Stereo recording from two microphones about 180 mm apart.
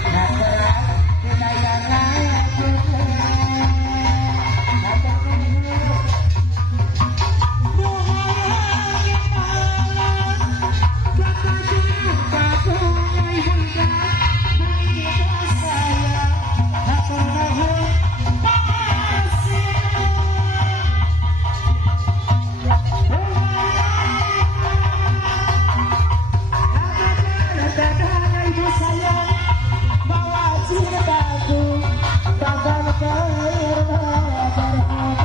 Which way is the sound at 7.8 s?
35° left (ahead or behind).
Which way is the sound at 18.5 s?
45° left (ahead or behind).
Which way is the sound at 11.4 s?
65° left (ahead or behind).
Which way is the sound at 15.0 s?
45° left (ahead or behind).